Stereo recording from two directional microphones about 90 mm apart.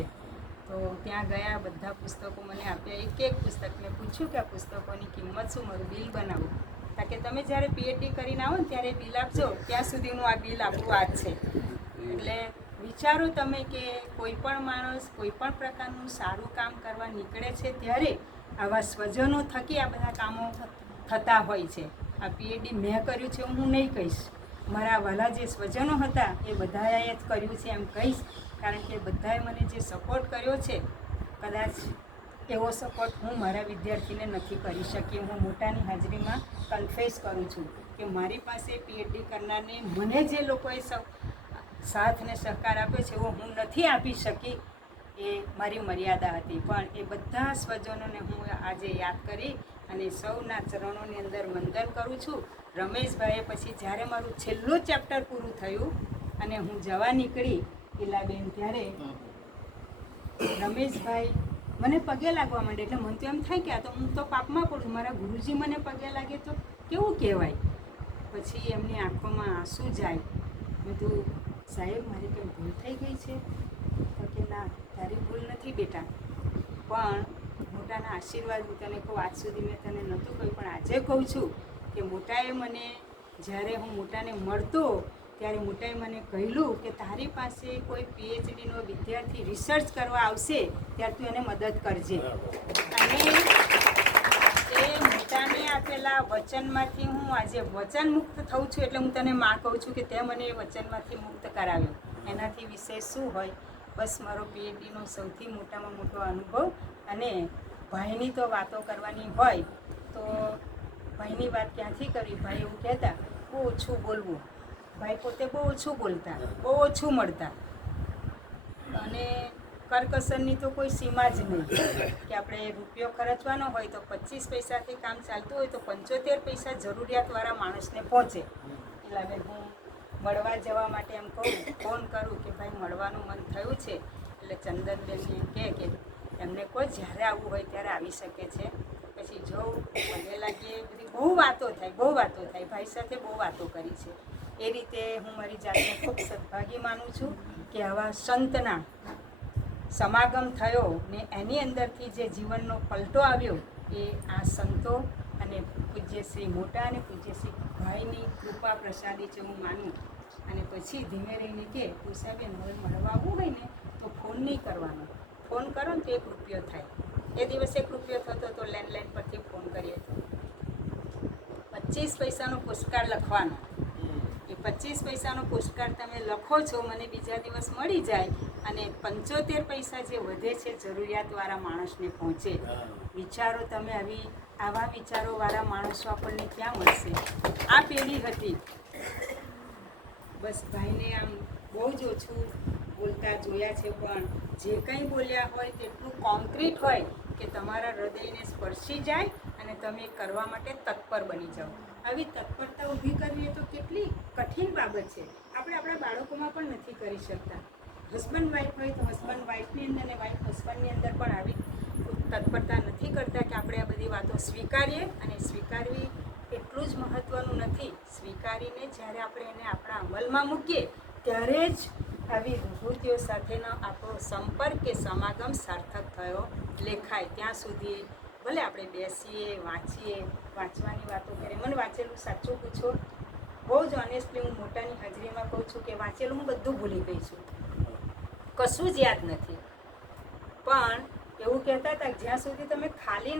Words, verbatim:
તો ત્યાં ગયા, બધા પુસ્તકો મને આપ્યા, એક એક પુસ્તક. મેં પૂછ્યું કે આ પુસ્તકોની કિંમત શું, મારું બિલ બનાવું, કારણ કે તમે જ્યારે પીએચડી કરીને આવો ને ત્યારે બિલ આપજો, ત્યાં સુધીનું આ બિલ આપણું આ જ છે. એટલે વિચારો તમે કે કોઈ પણ માણસ કોઈ પણ પ્રકારનું સારું કામ કરવા નીકળે છે ત્યારે આવા સ્વજનો થકી આ બધા કામો થતા હોય છે. આ પીએચડી મેં કર્યું છે હું નહીં કહીશ, મારા વાલા જે સ્વજનો હતા એ બધાએ જ કર્યું છે એમ કહીશ, કારણ કે બધાએ મને જે સપોર્ટ કર્યો છે કદાચ એવો સપોર્ટ હું મારા વિદ્યાર્થીને નથી કરી શકી. હું મોટાની હાજરીમાં કન્ફેસ કરું છું કે મારી પાસે પીએચડી કરનારને મને જે લોકોએ સાથ ને સહકાર આપ્યો છે એવો હું નથી આપી શકી, એ મારી મર્યાદા હતી. પણ એ બધા સ્વજનોને હું આજે યાદ કરી અને સૌના ચરણોની અંદર વંદન કરું છું. રમેશભાઈએ પછી જ્યારે મારું છેલ્લું ચેપ્ટર પૂરું થયું અને હું જવા નીકળી ઈલાબેન, ત્યારે રમેશભાઈ મને પગે લાગવા માંડે. એટલે મને તો એમ થાય કે આ તો હું તો પાપમાં પડું, મારા ગુરુજી મને પગે લાગે તો કેવું કહેવાય. પછી એમની આંખોમાં આંસુ જાય. મેં તું સાહેબ મારી કંઈ ભૂલ થઈ ગઈ છે? તો કે ના, તારી ભૂલ નથી બેટા, પણ મોટાના આશીર્વાદ હું તને કહું, આજ સુધી મેં તને નહોતું કહ્યું પણ આજે કહું છું કે મોટાએ મને, જ્યારે હું મોટાને મળતો ત્યારે મોટાએ મને કહેલું કે તારી પાસે કોઈ પીએચડીનો વિદ્યાર્થી રિસર્ચ કરવા આવશે ત્યારે તું એને મદદ કરજે. અને એ મોટાને આપેલા વચનમાંથી હું આજે વચન મુક્ત થઉં છું. એટલે હું તને માં કહું છું કે તે મને એ વચનમાંથી મુક્ત કરાવ્યો. એનાથી વિશેષ શું હોય? બસ મારો પીએચડીનો સૌથી મોટામાં મોટો અનુભવ. અને ભાઈની તો વાતો કરવાની હોય તો ભાઈની વાત ક્યાંથી કરવી? ભાઈ એવું કહેતા બહુ ઓછું બોલવું. ભાઈ પોતે બહુ ઓછું બોલતા, બહુ ઓછું મળતા, અને કરકસરની તો કોઈ સીમા જ નહીં કે આપણે રૂપિયો ખર્ચવાનો હોય તો પચીસ પૈસાથી કામ ચાલતું હોય તો પંચોતેર પૈસા જરૂરિયાતવાળા માણસને પહોંચે. એટલે હું મળવા જવા માટે એમ કહું, ફોન કરું કે ભાઈ મળવાનું મન થયું છે, એટલે ચંદનબેનને એમ કહે કે એમને કોઈ જ્યારે આવવું હોય ત્યારે આવી શકે છે. પછી જોઉં પગે લાગીએ, બધી બહુ વાતો થાય, બહુ વાતો થાય, ભાઈ સાથે બહુ વાતો કરી છે. એ રીતે હું મારી જાતને ખૂબ સદભાગી માનું છું કે આવા સંતના સમાગમ થયો ને એની અંદરથી જે જીવનનો પલટો આવ્યો એ આ સંતો અને પૂજ્ય શ્રી મોટા અને પૂજ્ય શ્રી ભાઈની કૃપા પ્રસાદી છે હું માનું. અને પછી ધીમે રહીને કે ઉષાબેન હવે મળવા આવવું હોય ને તો ફોન નહીં કરવાનો, ફોન કરો ને તો એક રૂપિયો થાય. એ દિવસે એક રૂપિયો થતો તો લેન્ડલાઇન પરથી ફોન કરીએ તો પચીસ પૈસાનો પોસ્ટકાર્ડ લખવાનો. એ પચીસ પૈસાનો પોસ્ટકાર્ડ તમે લખો છો, મને બીજા દિવસ મળી જાય અને પંચોતેર પૈસા જે વધે છે જરૂરિયાતવાળા માણસને પહોંચે. વિચારો તમે, આવી આવા વિચારોવાળા માણસો આપણને ક્યાં મળશે? આ પેઢી હતી. બસ ભાઈને આમ બહુ જ ઓછું બોલતા જોયા છે, પણ જે કંઈ બોલ્યા હોય તેટલું કોન્ક્રીટ હોય કે તમારા હૃદયને સ્પર્શી જાય અને તમે કરવા માટે તત્પર બની જાઓ. આવી તત્પરતા ઊભી કરવી એ તો કેટલી કઠિન બાબત છે. આપણે આપણા બાળકોમાં પણ નથી કરી શકતા. હસબન્ડ વાઈફ હોય તો હસબન્ડ વાઈફની અંદર અને વાઈફ હસબન્ડની અંદર પણ આવી તત્પરતા નથી કરતા કે આપણે આ બધી વાતો સ્વીકારીએ. અને સ્વીકારવી એટલું જ મહત્ત્વનું નથી, સ્વીકારીને જ્યારે આપણે એને આપણા અમલમાં મૂકીએ ત્યારે જ આવી વિભૂતિઓ સાથેનો આપણો સંપર્ક કે સમાગમ સાર્થક થયો લેખાય. ત્યાં સુધી ભલે આપણે બેસીએ, વાંચીએ, વાંચવાની વાતો કરીએ. મને વાંચેલું સાચું પૂછો, બહુ જ ઓનેસ્ટલી હું મોટાની હાજરીમાં કહું છું કે વાંચેલું હું બધું ભૂલી ગઈ છું, કશું જ યાદ નથી. પણ એવું કહેતા હતા જ્યાં સુધી તમે ખાલી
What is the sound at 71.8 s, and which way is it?
Speech, centre (ahead or behind).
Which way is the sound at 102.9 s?
5° left (ahead or behind).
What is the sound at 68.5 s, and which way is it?
Speech, centre (ahead or behind).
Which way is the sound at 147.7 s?
5° right (ahead or behind).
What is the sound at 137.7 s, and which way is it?
Speech, centre (ahead or behind).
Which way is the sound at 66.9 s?
5° left (ahead or behind).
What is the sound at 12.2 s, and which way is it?
Speech, 5° left (ahead or behind).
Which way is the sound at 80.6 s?
Centre (ahead or behind).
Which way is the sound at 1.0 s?
5° right (ahead or behind).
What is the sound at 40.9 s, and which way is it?
Speech, 10° right (ahead or behind).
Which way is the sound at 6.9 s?
5° left (ahead or behind).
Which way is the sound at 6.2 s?
10° right (ahead or behind).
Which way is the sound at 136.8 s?
10° right (ahead or behind).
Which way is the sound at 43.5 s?
10° left (ahead or behind).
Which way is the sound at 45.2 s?
5° left (ahead or behind).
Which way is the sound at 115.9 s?
10° right (ahead or behind).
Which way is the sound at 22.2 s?
5° left (ahead or behind).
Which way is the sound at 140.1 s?
Centre (ahead or behind).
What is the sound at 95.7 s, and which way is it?
A woman's voice, centre (ahead or behind).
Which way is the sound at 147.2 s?
15° left (ahead or behind).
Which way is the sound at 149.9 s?
5° right (ahead or behind).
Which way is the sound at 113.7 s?
Centre (ahead or behind).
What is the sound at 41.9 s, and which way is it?
Speech, 5° left (ahead or behind).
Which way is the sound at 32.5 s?
5° left (ahead or behind).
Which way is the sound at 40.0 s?
35° right (ahead or behind).